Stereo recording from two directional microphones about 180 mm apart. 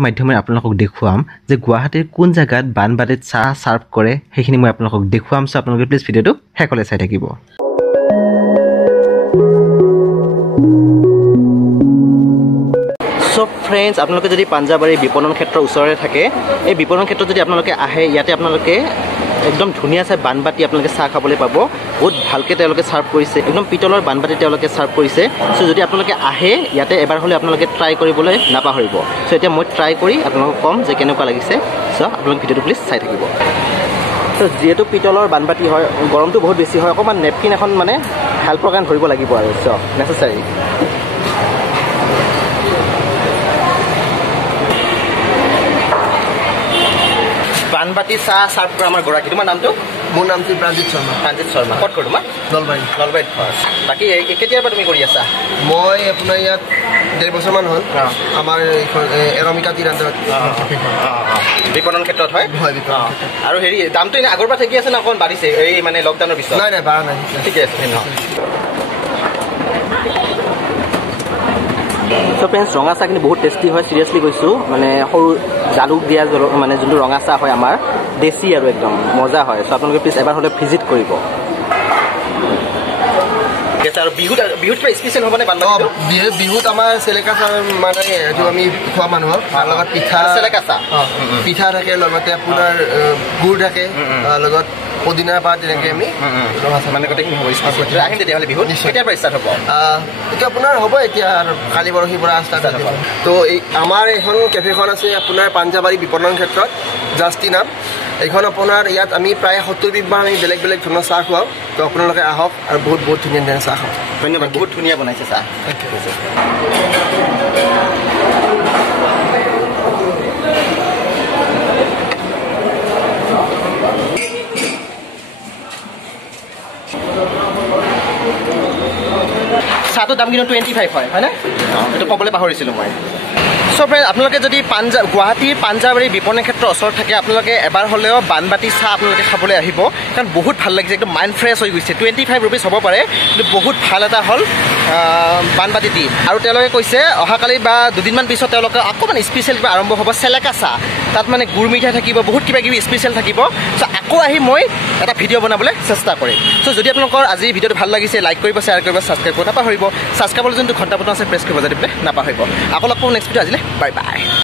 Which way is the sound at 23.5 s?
Centre (ahead or behind).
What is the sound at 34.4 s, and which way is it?
Speech, 10° right (ahead or behind).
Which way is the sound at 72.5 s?
10° right (ahead or behind).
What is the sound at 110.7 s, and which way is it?
Speech, 15° right (ahead or behind).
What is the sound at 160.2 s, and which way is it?
Speech, centre (ahead or behind).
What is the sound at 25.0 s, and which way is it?
Speech, centre (ahead or behind).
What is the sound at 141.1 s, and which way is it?
Speech, centre (ahead or behind).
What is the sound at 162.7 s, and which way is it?
Speech, centre (ahead or behind).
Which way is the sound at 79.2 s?
10° right (ahead or behind).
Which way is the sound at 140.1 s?
Centre (ahead or behind).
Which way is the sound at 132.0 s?
10° left (ahead or behind).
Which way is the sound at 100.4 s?
20° right (ahead or behind).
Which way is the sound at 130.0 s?
5° left (ahead or behind).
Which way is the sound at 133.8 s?
5° right (ahead or behind).